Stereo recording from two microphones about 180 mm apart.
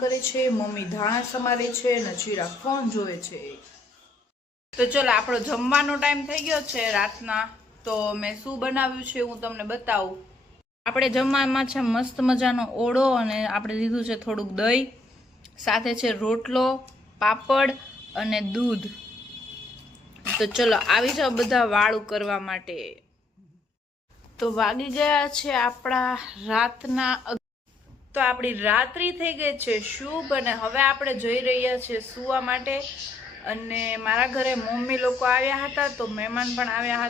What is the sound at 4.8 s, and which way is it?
Speech, 5° right (ahead or behind).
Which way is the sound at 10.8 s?
Centre (ahead or behind).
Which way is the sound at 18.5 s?
5° right (ahead or behind).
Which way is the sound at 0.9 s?
20° left (ahead or behind).